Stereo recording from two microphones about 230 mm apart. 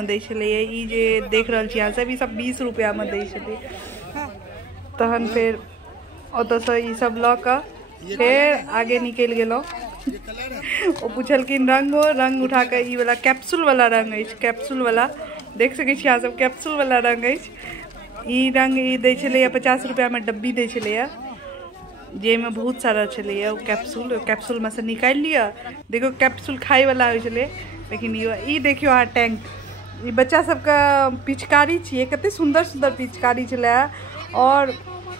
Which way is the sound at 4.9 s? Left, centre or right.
Right.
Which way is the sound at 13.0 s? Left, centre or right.
Right.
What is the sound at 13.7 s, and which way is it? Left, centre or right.
A woman's voice, centre.